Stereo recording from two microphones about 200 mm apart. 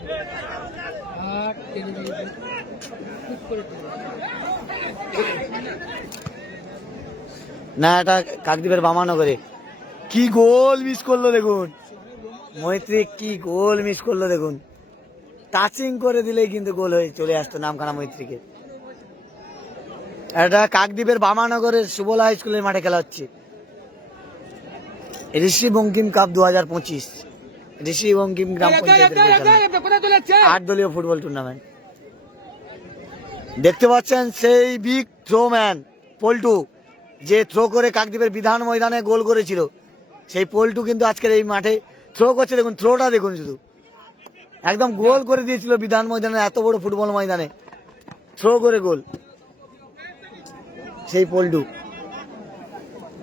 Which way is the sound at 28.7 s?
55° right (ahead or behind).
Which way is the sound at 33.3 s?
25° right (ahead or behind).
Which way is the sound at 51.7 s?
45° right (ahead or behind).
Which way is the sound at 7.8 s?
5° left (ahead or behind).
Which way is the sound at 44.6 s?
10° right (ahead or behind).